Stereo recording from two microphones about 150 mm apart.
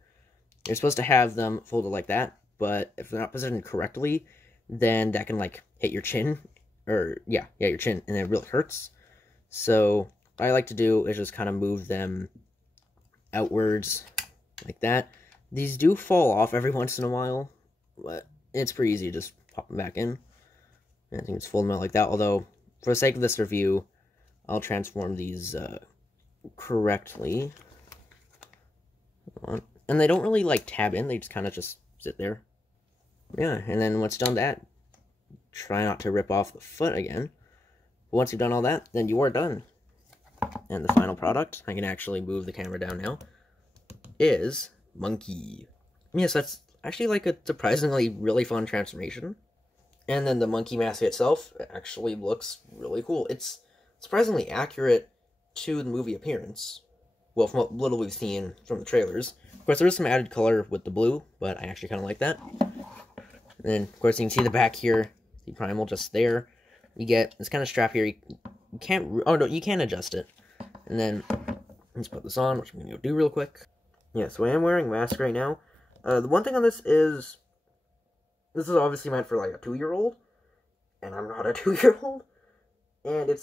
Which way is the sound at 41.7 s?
10° left (ahead or behind).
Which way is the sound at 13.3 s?
15° left (ahead or behind).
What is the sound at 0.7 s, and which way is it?
Speech, 15° left (ahead or behind).